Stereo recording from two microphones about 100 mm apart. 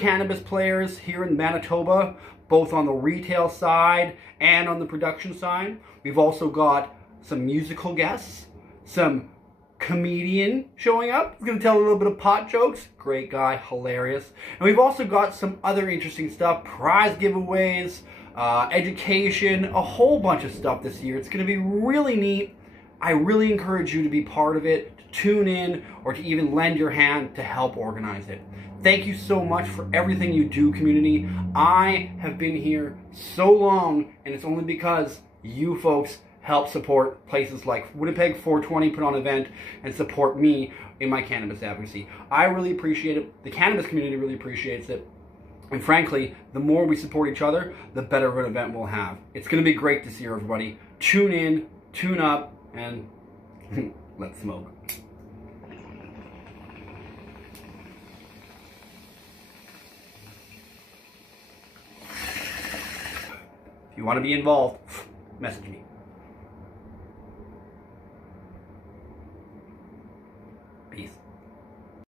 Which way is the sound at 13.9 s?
5° right (ahead or behind).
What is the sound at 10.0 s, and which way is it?
Speech, 15° right (ahead or behind).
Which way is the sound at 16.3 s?
5° right (ahead or behind).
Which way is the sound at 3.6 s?
15° right (ahead or behind).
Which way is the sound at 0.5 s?
5° right (ahead or behind).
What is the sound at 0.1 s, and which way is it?
Speech, 15° right (ahead or behind).